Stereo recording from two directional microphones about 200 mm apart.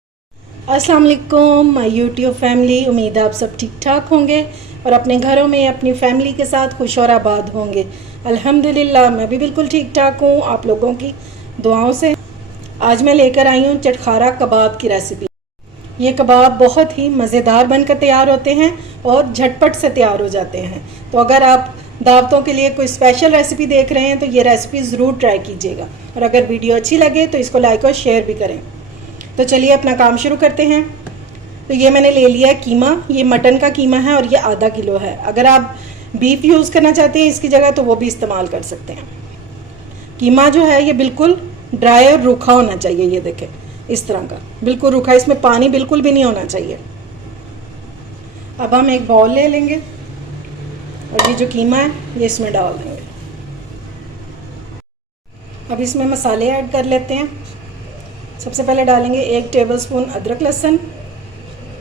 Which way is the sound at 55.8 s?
35° right (ahead or behind).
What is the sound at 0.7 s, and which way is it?
A woman's voice, 30° right (ahead or behind).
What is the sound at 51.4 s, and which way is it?
A woman's voice, 40° right (ahead or behind).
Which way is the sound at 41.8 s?
30° right (ahead or behind).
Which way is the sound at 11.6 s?
30° right (ahead or behind).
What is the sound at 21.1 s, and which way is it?
A woman's voice, 30° right (ahead or behind).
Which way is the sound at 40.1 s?
35° right (ahead or behind).